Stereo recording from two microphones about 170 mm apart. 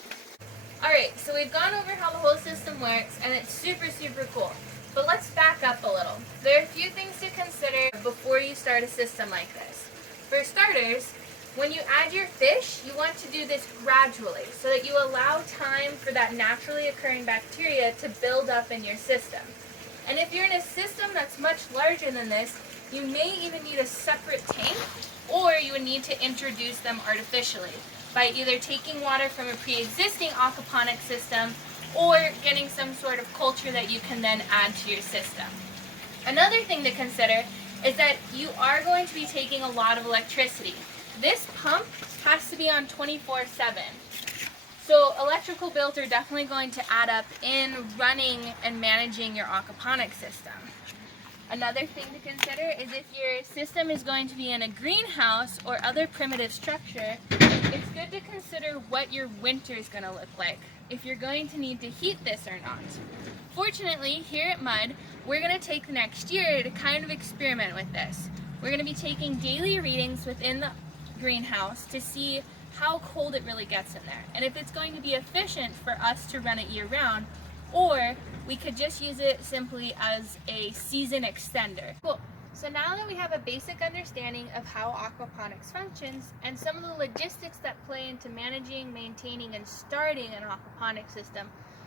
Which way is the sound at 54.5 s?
35° right (ahead or behind).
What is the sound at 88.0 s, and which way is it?
Speech, 5° right (ahead or behind).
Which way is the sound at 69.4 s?
10° right (ahead or behind).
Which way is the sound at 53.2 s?
5° left (ahead or behind).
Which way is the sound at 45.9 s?
5° right (ahead or behind).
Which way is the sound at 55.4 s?
5° right (ahead or behind).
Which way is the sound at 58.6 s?
5° right (ahead or behind).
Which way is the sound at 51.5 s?
10° left (ahead or behind).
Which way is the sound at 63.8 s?
Centre (ahead or behind).